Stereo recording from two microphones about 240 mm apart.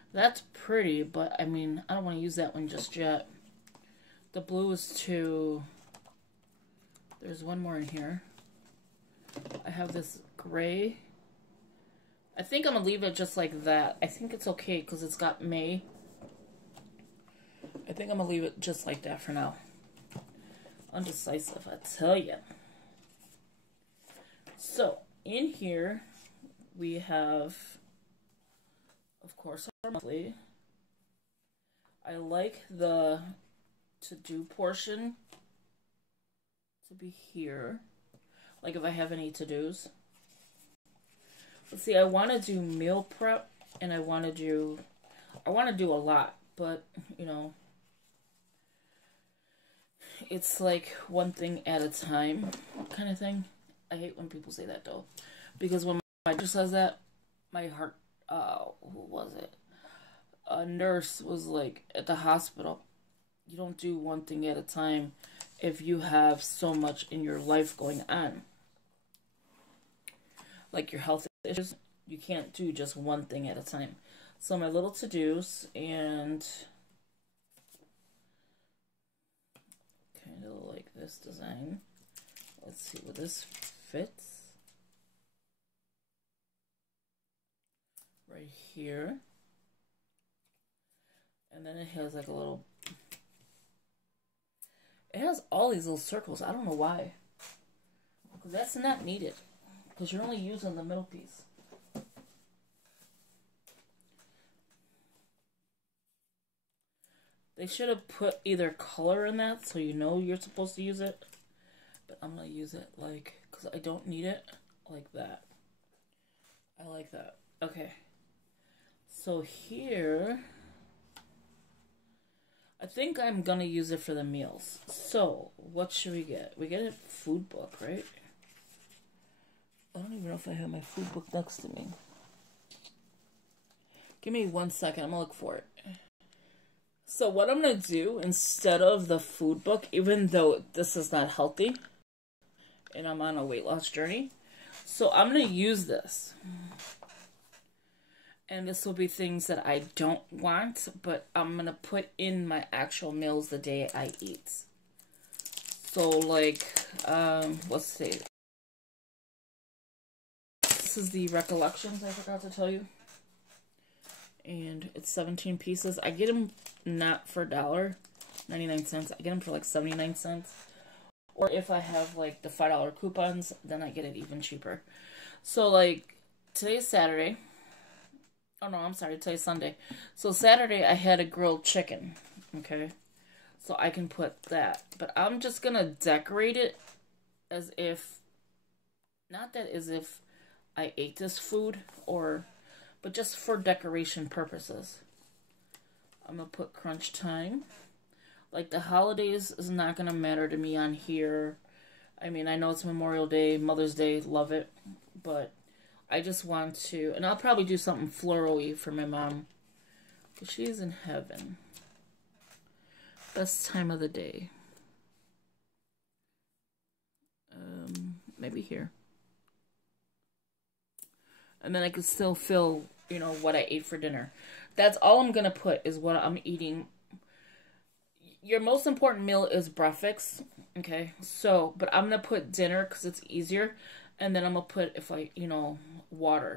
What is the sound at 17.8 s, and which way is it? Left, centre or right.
Speech, left.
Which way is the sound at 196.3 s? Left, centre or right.
Left.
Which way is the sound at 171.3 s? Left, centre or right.
Left.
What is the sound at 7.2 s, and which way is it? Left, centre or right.
A woman's voice, left.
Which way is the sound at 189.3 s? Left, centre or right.
Left.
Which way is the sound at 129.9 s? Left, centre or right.
Left.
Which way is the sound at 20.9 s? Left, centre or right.
Left.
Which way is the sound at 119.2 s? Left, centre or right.
Left.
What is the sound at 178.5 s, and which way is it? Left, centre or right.
Speech, left.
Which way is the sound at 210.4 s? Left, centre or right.
Left.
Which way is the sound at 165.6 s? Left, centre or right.
Left.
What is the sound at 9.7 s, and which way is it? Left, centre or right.
A woman's voice, left.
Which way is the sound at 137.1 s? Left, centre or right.
Left.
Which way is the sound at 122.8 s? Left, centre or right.
Left.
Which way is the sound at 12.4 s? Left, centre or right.
Left.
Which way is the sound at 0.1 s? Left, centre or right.
Left.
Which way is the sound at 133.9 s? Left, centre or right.
Left.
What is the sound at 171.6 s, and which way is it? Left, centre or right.
Speech, left.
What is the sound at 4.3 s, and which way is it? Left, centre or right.
A woman's voice, left.